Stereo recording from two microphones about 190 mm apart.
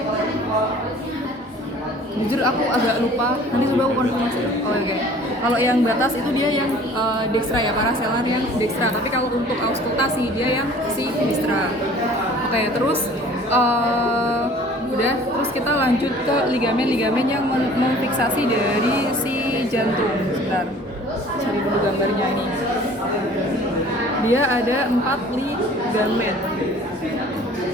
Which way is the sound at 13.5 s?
10° right (ahead or behind).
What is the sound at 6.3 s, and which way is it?
A woman's voice, 90° left.